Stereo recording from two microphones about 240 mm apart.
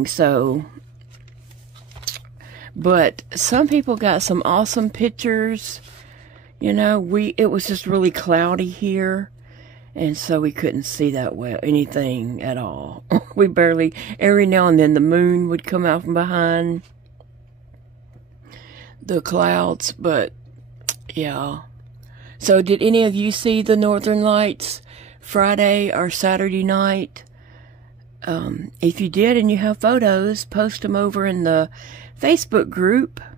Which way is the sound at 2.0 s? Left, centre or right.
Right.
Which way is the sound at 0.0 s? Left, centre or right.
Right.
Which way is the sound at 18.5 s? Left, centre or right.
Right.